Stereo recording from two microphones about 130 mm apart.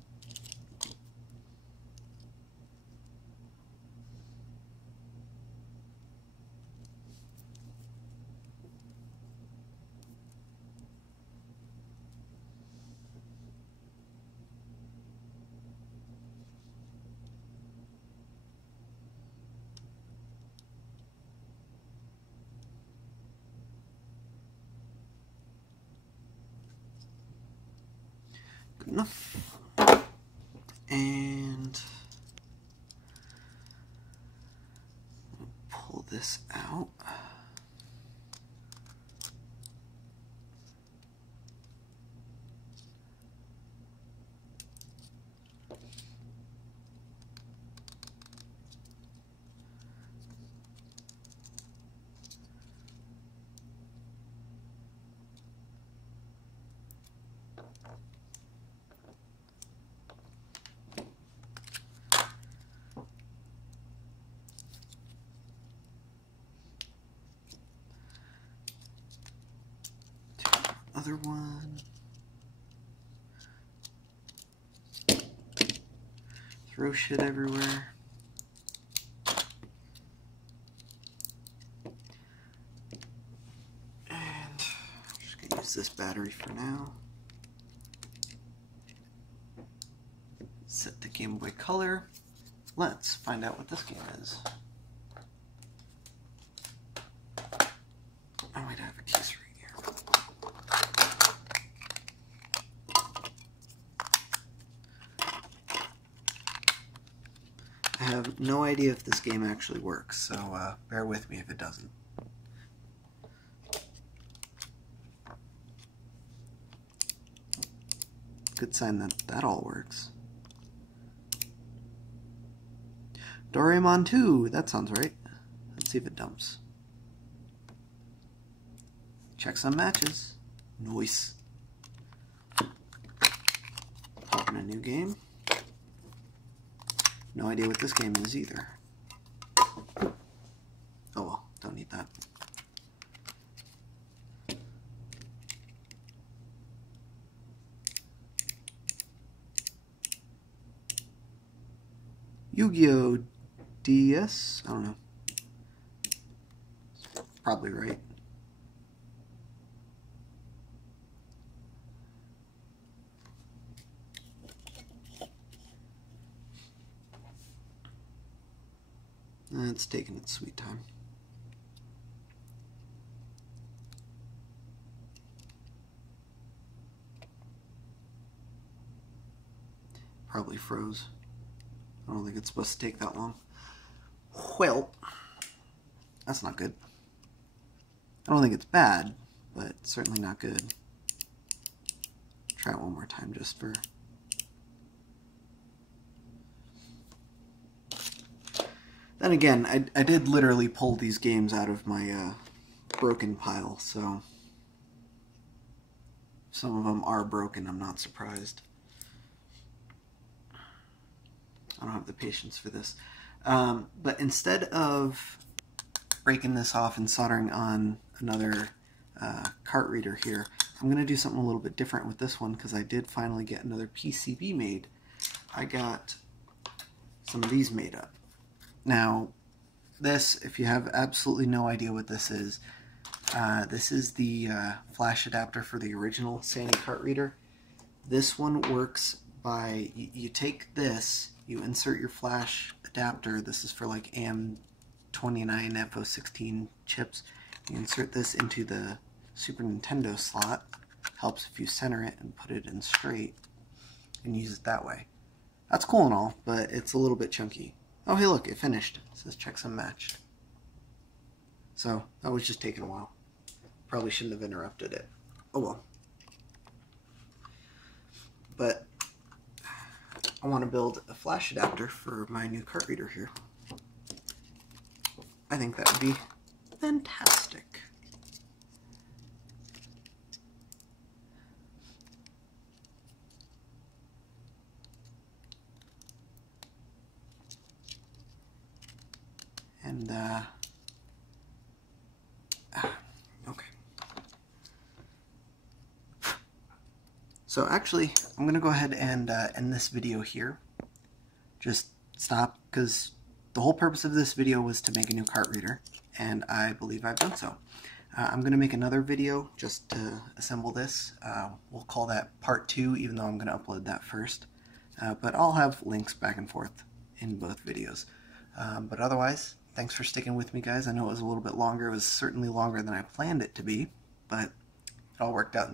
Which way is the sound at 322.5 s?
25° right (ahead or behind).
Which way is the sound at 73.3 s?
20° right (ahead or behind).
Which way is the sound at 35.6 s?
30° right (ahead or behind).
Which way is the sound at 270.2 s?
30° right (ahead or behind).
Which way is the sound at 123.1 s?
30° right (ahead or behind).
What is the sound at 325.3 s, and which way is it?
Speech, 20° right (ahead or behind).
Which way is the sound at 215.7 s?
15° right (ahead or behind).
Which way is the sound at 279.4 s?
20° right (ahead or behind).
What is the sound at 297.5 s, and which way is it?
Speech, 25° right (ahead or behind).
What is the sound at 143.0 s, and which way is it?
Scissors, 20° right (ahead or behind).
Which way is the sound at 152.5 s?
35° right (ahead or behind).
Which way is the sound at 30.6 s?
25° right (ahead or behind).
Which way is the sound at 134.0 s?
5° left (ahead or behind).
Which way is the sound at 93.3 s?
25° right (ahead or behind).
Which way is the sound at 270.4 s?
5° right (ahead or behind).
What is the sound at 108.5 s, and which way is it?
Speech, 25° right (ahead or behind).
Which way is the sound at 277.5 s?
15° right (ahead or behind).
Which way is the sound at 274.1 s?
25° right (ahead or behind).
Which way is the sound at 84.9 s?
25° right (ahead or behind).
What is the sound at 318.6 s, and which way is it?
Speech, 20° right (ahead or behind).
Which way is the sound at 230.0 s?
25° right (ahead or behind).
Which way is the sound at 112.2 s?
Centre (ahead or behind).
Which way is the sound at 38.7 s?
25° right (ahead or behind).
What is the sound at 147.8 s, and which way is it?
Mechanisms, 10° right (ahead or behind).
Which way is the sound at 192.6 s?
35° right (ahead or behind).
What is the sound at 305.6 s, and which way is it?
Speech, 25° right (ahead or behind).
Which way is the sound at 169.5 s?
30° right (ahead or behind).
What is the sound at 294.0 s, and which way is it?
Typing, 45° left (ahead or behind).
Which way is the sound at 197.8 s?
55° right (ahead or behind).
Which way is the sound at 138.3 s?
30° right (ahead or behind).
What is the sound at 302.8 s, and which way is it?
Speech, 35° right (ahead or behind).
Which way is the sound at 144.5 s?
10° right (ahead or behind).